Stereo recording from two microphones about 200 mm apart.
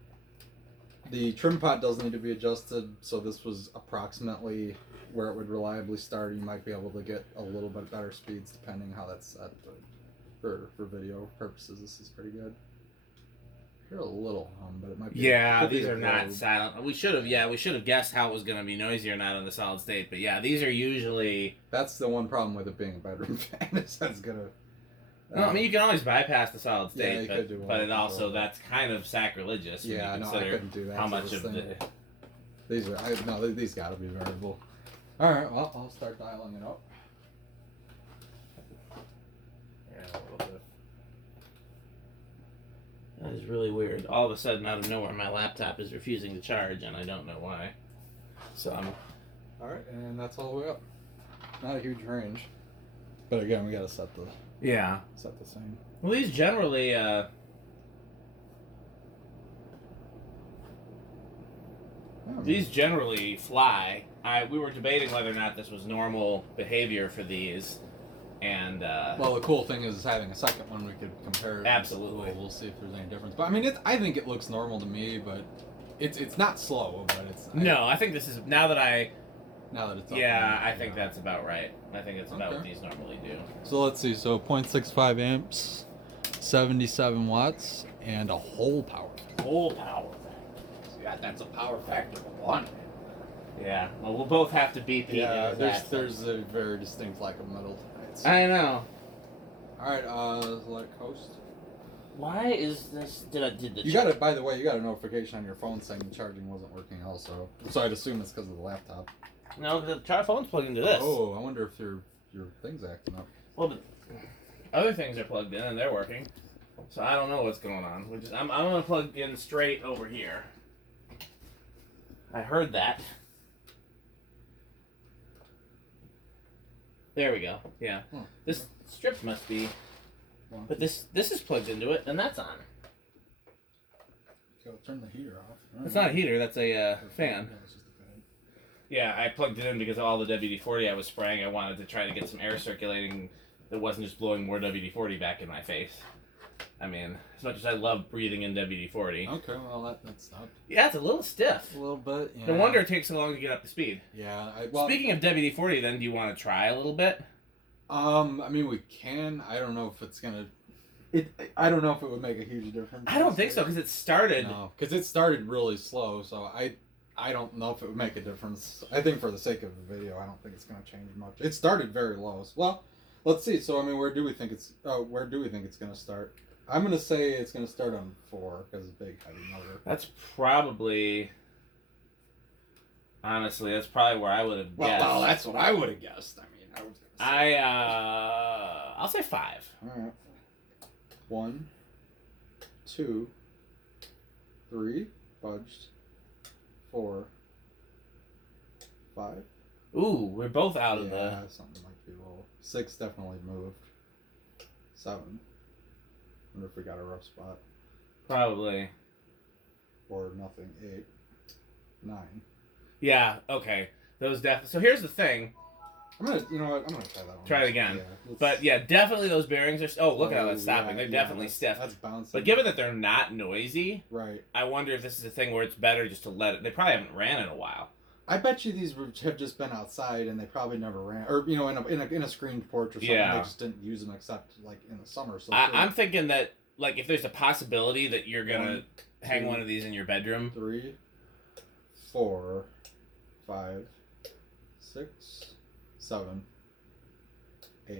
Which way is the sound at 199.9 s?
35° left (ahead or behind).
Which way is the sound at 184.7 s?
20° right (ahead or behind).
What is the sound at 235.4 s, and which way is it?
Speech, 40° left (ahead or behind).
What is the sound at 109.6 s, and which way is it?
Speech, 15° left (ahead or behind).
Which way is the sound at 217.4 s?
45° left (ahead or behind).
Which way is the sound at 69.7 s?
25° right (ahead or behind).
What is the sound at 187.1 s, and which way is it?
Speech, 30° left (ahead or behind).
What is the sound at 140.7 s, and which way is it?
Speech, 35° left (ahead or behind).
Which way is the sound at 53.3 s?
45° right (ahead or behind).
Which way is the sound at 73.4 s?
25° right (ahead or behind).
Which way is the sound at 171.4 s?
20° right (ahead or behind).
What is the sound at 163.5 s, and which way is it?
Speech, 45° left (ahead or behind).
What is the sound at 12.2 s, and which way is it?
Speech, 20° right (ahead or behind).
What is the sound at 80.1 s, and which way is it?
Speech, 45° left (ahead or behind).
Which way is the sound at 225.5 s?
35° left (ahead or behind).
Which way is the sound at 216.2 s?
20° right (ahead or behind).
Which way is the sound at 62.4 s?
40° left (ahead or behind).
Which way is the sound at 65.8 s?
40° left (ahead or behind).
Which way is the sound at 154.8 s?
50° left (ahead or behind).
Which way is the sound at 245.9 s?
20° right (ahead or behind).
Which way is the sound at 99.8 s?
20° right (ahead or behind).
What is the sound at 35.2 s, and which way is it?
Speech, 45° right (ahead or behind).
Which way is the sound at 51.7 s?
15° right (ahead or behind).